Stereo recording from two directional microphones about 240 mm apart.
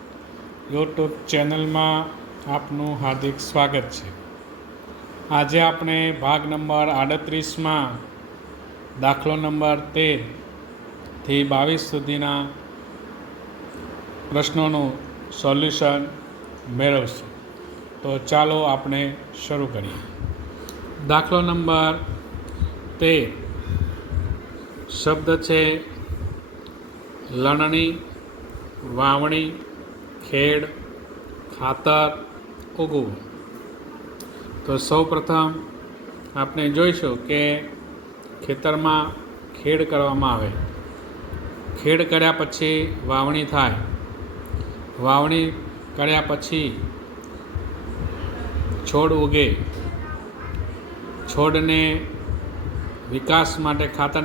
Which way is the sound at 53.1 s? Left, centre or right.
Right.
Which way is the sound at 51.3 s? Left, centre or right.
Right.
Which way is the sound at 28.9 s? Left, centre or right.
Right.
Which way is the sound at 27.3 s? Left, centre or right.
Right.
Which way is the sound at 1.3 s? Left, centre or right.
Right.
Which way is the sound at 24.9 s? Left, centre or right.
Right.